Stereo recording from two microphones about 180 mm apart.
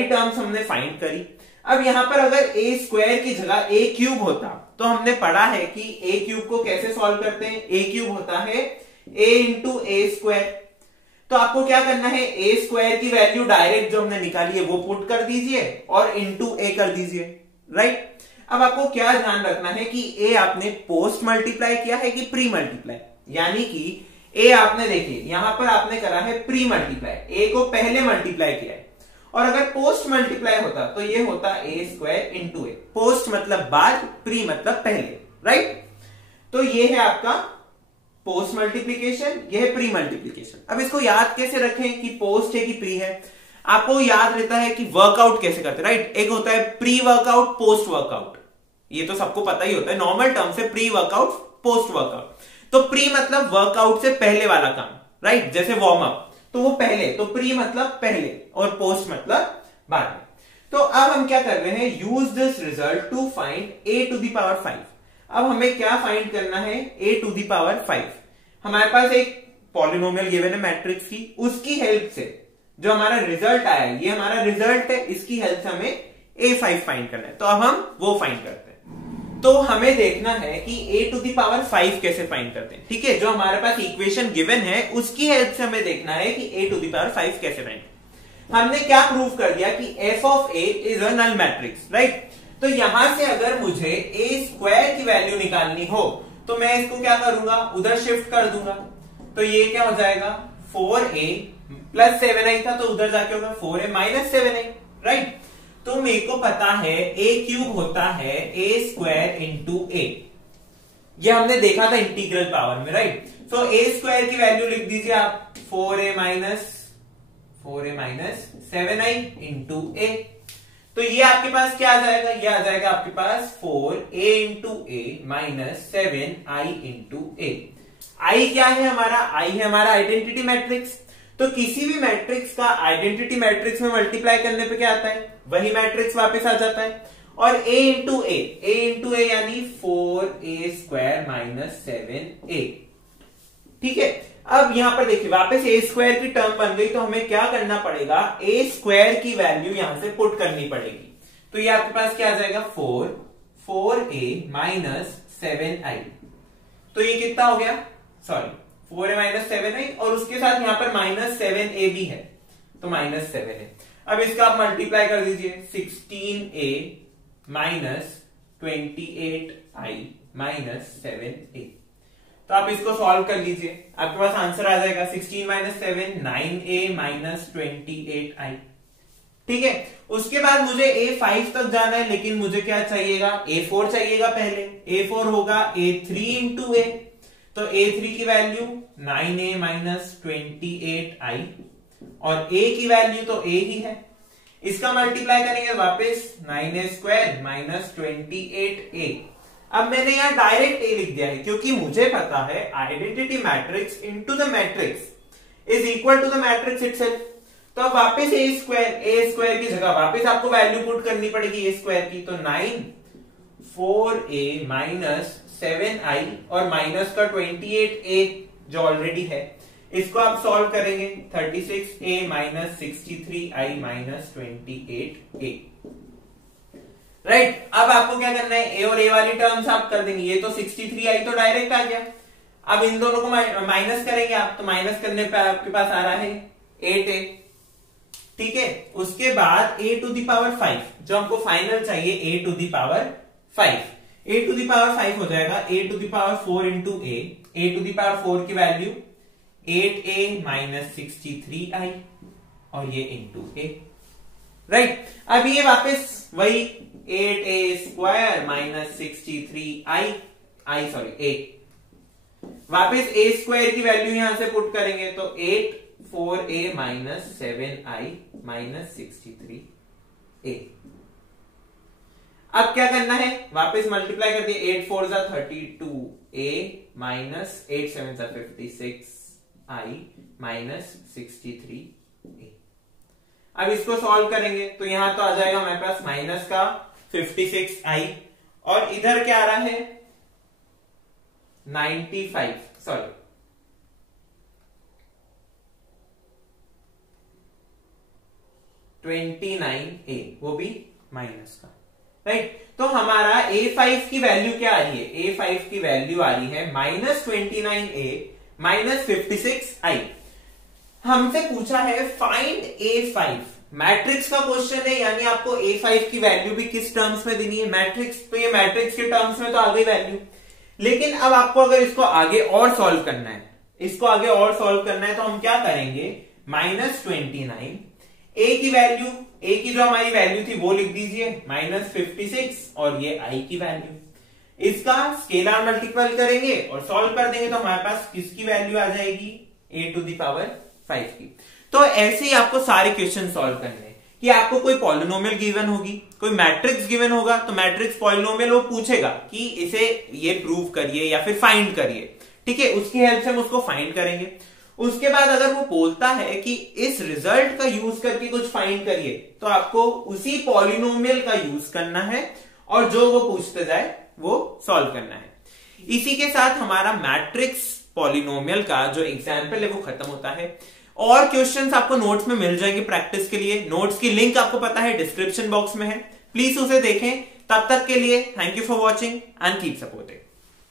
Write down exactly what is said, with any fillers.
Terms हमने find करी। अब यहां पर अगर ए स्क्वायर की जगह ए क्यूब होता तो हमने पढ़ा है कि ए क्यूब को कैसे सॉल्व करते हैं, ए क्यूब होता है ए इंटू ए स्क्वायर। तो आपको क्या करना है, ए स्क्वायर की वैल्यू डायरेक्ट जो हमने निकाली है वो पुट कर दीजिए और इंटू ए कर दीजिए, राइट। अब आपको क्या ध्यान रखना है कि ए आपने पोस्ट मल्टीप्लाई किया है कि प्री मल्टीप्लाई, यानी कि ए आपने देखिए यहां पर आपने करा है प्री मल्टीप्लाई, ए को पहले मल्टीप्लाई किया है, और अगर पोस्ट मल्टीप्लाई होता तो ये होता ए स्क्वायर इंटू ए। पोस्ट मतलब बाद, प्री मतलब पहले, राइट। तो ये है आपका पोस्ट मल्टीप्लीकेशन, ये है प्री मल्टीप्लीकेशन। अब इसको याद कैसे रखें कि पोस्ट है कि प्री है। आपको याद रहता है कि वर्कआउट कैसे करते, राइट। एक होता है प्री वर्कआउट, पोस्ट वर्कआउट, ये तो सबको पता ही होता है, नॉर्मल टर्म से प्री वर्कआउट, पोस्ट वर्कआउट। तो प्री मतलब वर्कआउट से पहले वाला काम, राइट, जैसे वार्म अप, तो वो पहले, तो प्री मतलब पहले और पोस्ट मतलब बाद में। तो अब हम क्या कर रहे हैं, use this result to find A to the power five. अब हमें क्या फाइंड करना है, ए टू द पावर फाइव। हमारे पास एक पॉलिनोमियल गिवन है मैट्रिक्स की, उसकी हेल्प से जो हमारा रिजल्ट आया है, ये हमारा रिजल्ट है, इसकी हेल्प से हमें ए फाइव फाइंड करना है। तो अब हम वो फाइंड करते हैं। तो हमें देखना है कि ए टू द पावर फाइव कैसे फाइंड करते हैं, ठीक है। जो हमारे पास इक्वेशन गिवन है उसकी हेल्प से हमें देखना है कि ए टू द पावर फाइव कैसे फाइंड। हमने क्या प्रूव कर दिया कि F of A is a null matrix, right. तो यहां से अगर मुझे ए स्क्वायर की वैल्यू निकालनी हो तो मैं इसको क्या करूंगा, उधर शिफ्ट कर दूंगा। तो ये क्या हो जाएगा, फोर ए प्लस सेवन आई था तो उधर जाके होगा फोर ए माइनस सेवन आई, राइट। तो मेरे को पता है ए क्यूब होता है ए स्क्वायर इंटू ए, ये हमने देखा था इंटीग्रल पावर में, राइट। तो ए स्क्वायर की वैल्यू लिख दीजिए आप, फोर ए माइनस फोर ए माइनस सेवन आई इंटू ए। तो ये आपके पास क्या आ जाएगा, ये आ जाएगा आपके पास फोर ए इंटू ए माइनस सेवन आई इंटू ए। आई क्या है हमारा, आई है हमारा आइडेंटिटी मैट्रिक्स। तो किसी भी मैट्रिक्स का आइडेंटिटी मैट्रिक्स में मल्टीप्लाई करने पे क्या आता है, वही मैट्रिक्स वापस आ जाता है। और a into A, a into ए यानी फोर ए स्क्वायर माइनस सेवन ए, ठीक है। अब यहां पर देखिए वापस ए स्क्वायर की टर्म बन गई, तो हमें क्या करना पड़ेगा, ए स्क्वायर की वैल्यू यहां से पुट करनी पड़ेगी। तो ये आपके पास क्या आ जाएगा, फोर फोर ए माइनस सेवन आई। तो ये कितना हो गया, सॉरी फोर ए माइनस सेवन आई, और उसके साथ यहां पर माइनस सेवन ए भी है, तो माइनस सेवन ए। अब इसका आप मल्टीप्लाई कर दीजिए, सिक्सटीन ए माइनस ट्वेंटी एट आई माइनस सेवन ए। तो आप इसको सॉल्व कर लीजिए, आपके पास आंसर आ जाएगा सिक्सटीन माइनस सेवन, नाइन ए माइनस ट्वेंटी एट आई, ठीक है। उसके बाद मुझे ए फाइव तक जाना है, लेकिन मुझे क्या चाहिएगा, ए फोर चाहिएगा पहले। ए फोर होगा ए थ्री इंटू ए, तो ए थ्री की वैल्यू नाइन ए माइनस ट्वेंटी एट आई, और ए की वैल्यू तो ए ही है, इसका मल्टीप्लाई करेंगे वापस नाइन ए स्क्वायर माइनस ट्वेंटी एट ए। अब मैंने यहाँ डायरेक्ट ए लिख दिया है क्योंकि मुझे पता है identity matrix into the matrix is equal to the matrix itself. तो अब वापस ए स्क्वायर ए स्क्वायर की जगह वापस आपको वैल्यू पुट करनी पड़ेगी ए स्क्वायर की। तो नाइन फोर ए माइनस सेवन आई और माइनस का ट्वेंटी एट ए जो ऑलरेडी है, इसको आप सॉल्व करेंगे थर्टी सिक्स ए माइनस सिक्सटी थ्री आई माइनस ट्वेंटी एट ए। राइट, अब आपको क्या करना है, ए और ए वाली टर्म्स आप कर देंगे। ये तो सिक्सटी थ्री आई तो डायरेक्ट आ गया, अब इन दोनों को माइनस करेंगे आप, तो माइनस करने पे आपके पास आ रहा है एट ए। ठीक है, उसके बाद ए टू दी पावर फाइव, जो हमको फाइनल चाहिए ए to the power five, A to the power five हो जाएगा ए to the power four into A. A to the power four की वैल्यू एट ए माइनस सिक्सटी थ्री आई और ये इंटू ए। Right, अब ये वापस वही एट ए स्क्वायर माइनस सिक्सटी थ्री आई आई sorry ए, वापस ए स्क्वायर की वैल्यू यहां से पुट करेंगे तो एट फोर ए माइनस सेवन आई माइनस सिक्सटी थ्री ए। अब क्या करना है, वापस मल्टीप्लाई कर दिए, एट फोर जा थर्टी टू ए माइनस एट सेवन जा फिफ्टी सिक्स आई माइनस सिक्सटी थ्री ए। अब इसको सॉल्व करेंगे तो यहां तो आ जाएगा हमारे पास माइनस का फिफ्टी सिक्स आई और इधर क्या आ रहा है ninety five sorry twenty nine ए, वो भी माइनस का। राइट, तो हमारा ए फाइव की वैल्यू क्या आ रही है, ए फाइव की वैल्यू आ रही है माइनस ट्वेंटी नाइन ए माइनस फिफ्टी सिक्स आई। हमसे पूछा है फाइंड ए फाइव, मैट्रिक्स का क्वेश्चन है, यानी आपको ए फाइव की वैल्यू भी किस टर्म्स में देनी है, मैट्रिक्स। तो ये मैट्रिक्स के टर्म्स में तो आ गई वैल्यू, लेकिन अब आपको अगर इसको आगे और सॉल्व करना है, इसको आगे और सॉल्व करना है तो हम क्या करेंगे, माइनस ट्वेंटी नाइन ए की वैल्यू, ए की जो हमारी वैल्यू थी वो लिख दीजिए माइनस फिफ्टी सिक्स और ये आई की वैल्यू, इसका स्केलर मल्टीपल करेंगे और सॉल्व कर देंगे तो हमारे पास किसकी वैल्यू आ जाएगी, ए टू दी पावर फाइव की। तो ऐसे ही आपको सारे क्वेश्चन सॉल्व करने हैं कि आपको कोई पॉलिनोमियल गिवन होगी, कोई मैट्रिक्स गिवन होगा, तो मैट्रिक्स पॉलिनोमियल वो पूछेगा कि इसे ये प्रूव करिए या फिर फाइंड करिए। ठीक है, उसकी हेल्प से हम उसको फाइंड करेंगे। उसके बाद अगर वो बोलता है कि इस रिजल्ट का यूज करके कुछ फाइंड करिए, तो आपको उसी पॉलिनोमियल का यूज करना है और जो वो पूछते जाए वो सॉल्व करना है। इसी के साथ हमारा मैट्रिक्स पॉलिनोमियल का जो एग्जाम्पल है वो खत्म होता है। और क्वेश्चंस आपको नोट्स में मिल जाएंगे प्रैक्टिस के लिए, नोट्स की लिंक आपको पता है डिस्क्रिप्शन बॉक्स में है, प्लीज उसे देखें। तब तक के लिए thank you for watching and keep supporting.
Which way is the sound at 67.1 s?
10° left (ahead or behind).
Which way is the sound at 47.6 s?
Centre (ahead or behind).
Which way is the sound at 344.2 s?
Centre (ahead or behind).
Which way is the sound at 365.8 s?
Centre (ahead or behind).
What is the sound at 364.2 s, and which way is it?
Speech, 10° left (ahead or behind).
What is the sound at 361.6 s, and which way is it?
Speech, 10° left (ahead or behind).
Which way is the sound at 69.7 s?
10° left (ahead or behind).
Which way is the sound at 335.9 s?
15° right (ahead or behind).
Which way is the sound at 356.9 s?
Centre (ahead or behind).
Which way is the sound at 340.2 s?
15° right (ahead or behind).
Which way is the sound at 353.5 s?
10° left (ahead or behind).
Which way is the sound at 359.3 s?
Centre (ahead or behind).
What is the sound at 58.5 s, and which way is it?
Speech, 10° left (ahead or behind).